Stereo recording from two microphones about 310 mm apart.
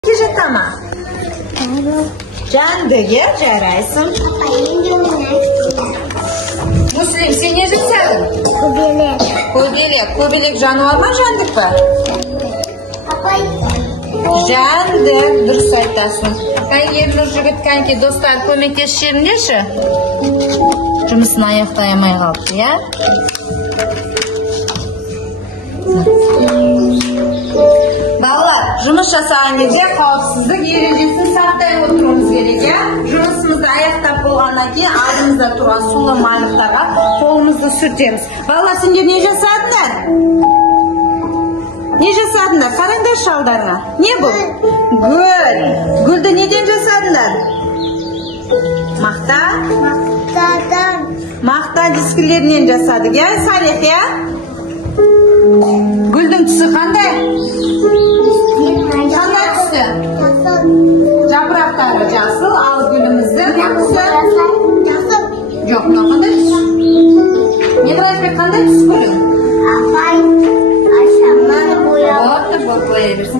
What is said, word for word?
Pijaama. Jandaga jaraysan. Muslim, sen ne jitsan? Ko'belek. Ko'belek. Ko'belek jonivormi, jandikmi? Jandik, durust aytasan. Qani Elnur jigit kanki do'stlar ko'maklashishingchi? Jumusini oyoqlayolmay qoldi, ya? Balalar, jumus jasag'ingizga qavfsizlik erejasini saqlay o'tirishimiz kerak, ya? Jumusimizni oyoqlab bo'lgandan keyin oldimizda turgan suvli mayliqlarga qo'limizni surtamiz. Balalar, senga ne jasadinglar? Ne jasadinglar? Qaranglar shaldarga. Ne bu? Gul. Gulni nedan jasadinglar? Maqta? Maqtadan. Maqta disklaridan jasadiga, ya? Sarih, ya? Gulning tusi qanday? Qanday tusi? Japroqlari jasur, al gulimizni tusi. Jasur. Yo'q, qanday tusi? Nebrashka qanday tusi guli? Afay. Aşamlar boya. Bo'pti, bo'p qo'yaversin.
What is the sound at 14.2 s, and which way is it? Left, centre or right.
A woman's voice, centre.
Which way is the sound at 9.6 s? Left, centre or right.
Centre.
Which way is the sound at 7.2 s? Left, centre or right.
Left.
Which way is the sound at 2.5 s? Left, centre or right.
Centre.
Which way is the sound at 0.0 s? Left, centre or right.
Centre.